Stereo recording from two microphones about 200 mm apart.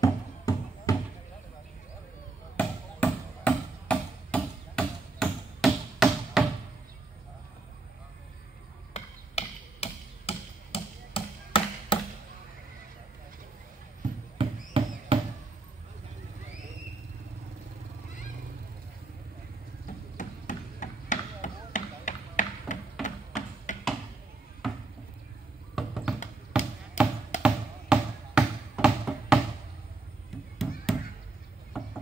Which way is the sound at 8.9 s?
30° left (ahead or behind).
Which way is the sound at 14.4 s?
25° right (ahead or behind).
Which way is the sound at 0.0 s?
15° left (ahead or behind).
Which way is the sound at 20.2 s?
40° left (ahead or behind).